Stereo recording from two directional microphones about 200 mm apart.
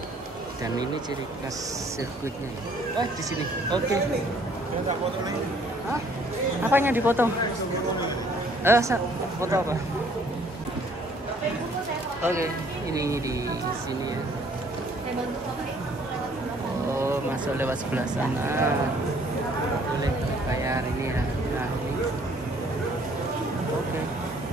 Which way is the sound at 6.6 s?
10° right (ahead or behind).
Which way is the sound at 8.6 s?
10° right (ahead or behind).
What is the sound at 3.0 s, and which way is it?
Speech, 20° right (ahead or behind).